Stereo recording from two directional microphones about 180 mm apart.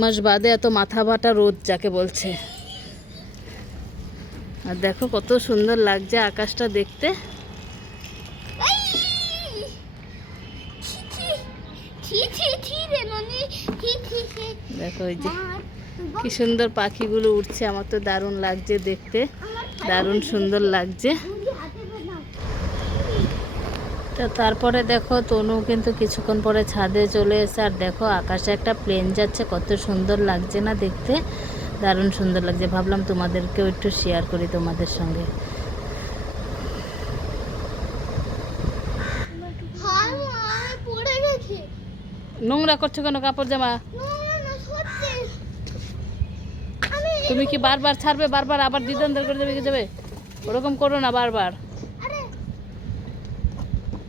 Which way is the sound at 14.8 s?
Centre (ahead or behind).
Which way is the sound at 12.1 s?
10° right (ahead or behind).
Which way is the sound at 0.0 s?
25° left (ahead or behind).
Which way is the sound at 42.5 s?
5° left (ahead or behind).